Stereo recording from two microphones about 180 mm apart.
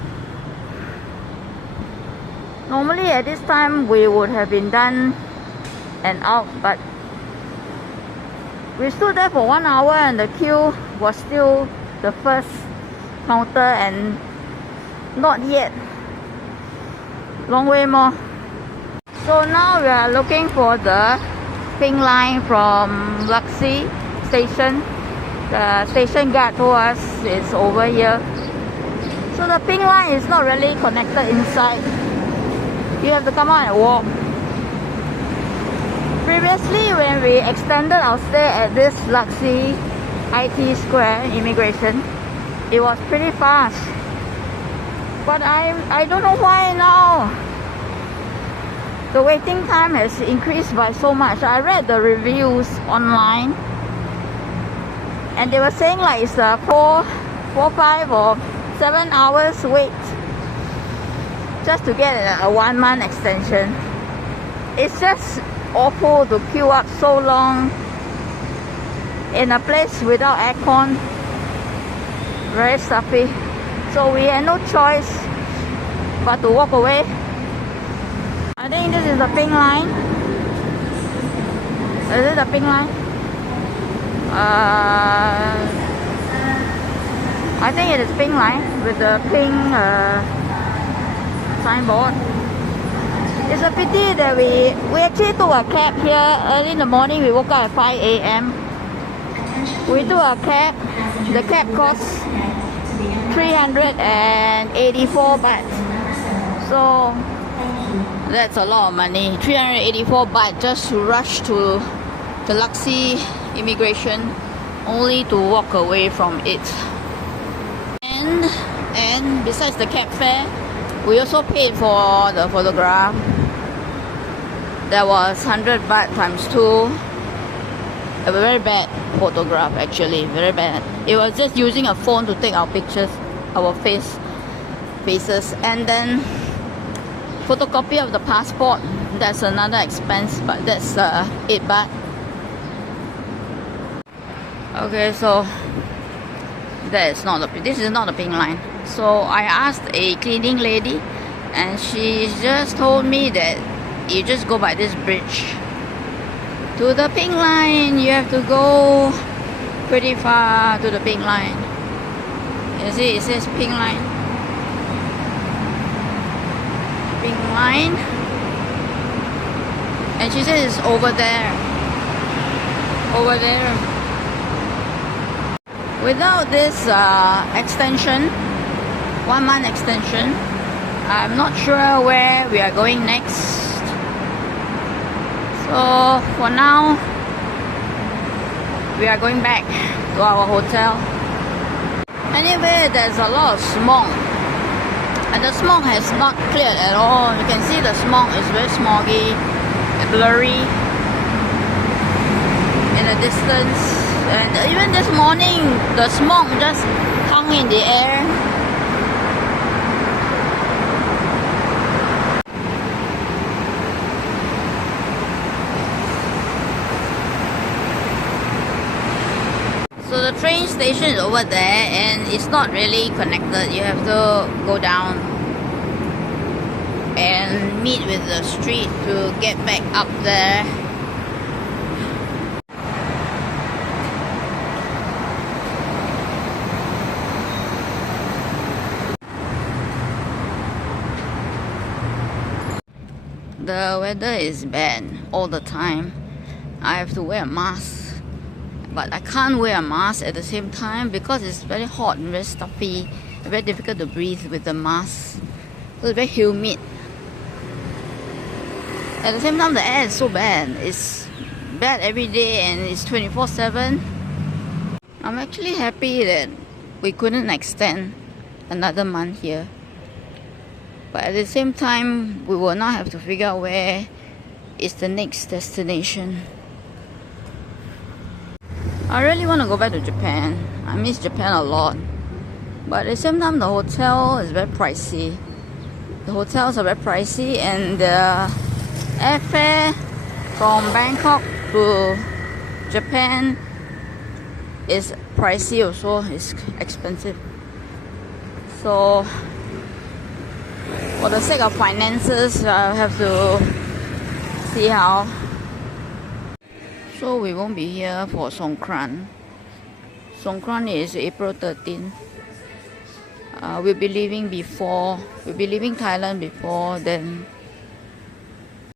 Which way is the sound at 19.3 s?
20° left (ahead or behind).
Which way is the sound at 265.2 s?
Centre (ahead or behind).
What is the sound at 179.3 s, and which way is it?
Speech, 15° left (ahead or behind).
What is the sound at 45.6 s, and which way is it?
Speech, 20° left (ahead or behind).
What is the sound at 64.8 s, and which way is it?
Speech, 10° left (ahead or behind).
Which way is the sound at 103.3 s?
35° left (ahead or behind).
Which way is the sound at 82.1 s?
15° left (ahead or behind).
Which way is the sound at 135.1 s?
20° left (ahead or behind).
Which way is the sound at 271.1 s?
10° left (ahead or behind).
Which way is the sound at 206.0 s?
5° left (ahead or behind).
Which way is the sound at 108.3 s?
45° left (ahead or behind).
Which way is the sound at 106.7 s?
40° left (ahead or behind).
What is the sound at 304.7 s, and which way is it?
Speech, 15° left (ahead or behind).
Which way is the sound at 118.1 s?
30° left (ahead or behind).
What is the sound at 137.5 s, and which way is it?
Speech, 25° left (ahead or behind).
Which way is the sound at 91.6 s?
20° left (ahead or behind).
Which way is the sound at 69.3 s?
10° left (ahead or behind).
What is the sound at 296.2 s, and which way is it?
Speech, 15° left (ahead or behind).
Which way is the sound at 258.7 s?
10° left (ahead or behind).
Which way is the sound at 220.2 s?
5° left (ahead or behind).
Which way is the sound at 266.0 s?
20° left (ahead or behind).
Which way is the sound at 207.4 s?
25° left (ahead or behind).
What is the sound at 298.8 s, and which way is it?
Speech, 15° left (ahead or behind).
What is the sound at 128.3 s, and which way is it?
Speech, 20° left (ahead or behind).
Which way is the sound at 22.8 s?
Centre (ahead or behind).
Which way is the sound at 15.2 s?
15° left (ahead or behind).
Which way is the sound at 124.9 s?
5° left (ahead or behind).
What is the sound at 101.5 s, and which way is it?
Speech, 45° left (ahead or behind).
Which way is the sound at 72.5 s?
15° left (ahead or behind).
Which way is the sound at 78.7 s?
20° left (ahead or behind).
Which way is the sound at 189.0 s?
10° left (ahead or behind).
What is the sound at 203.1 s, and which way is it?
Speech, 15° left (ahead or behind).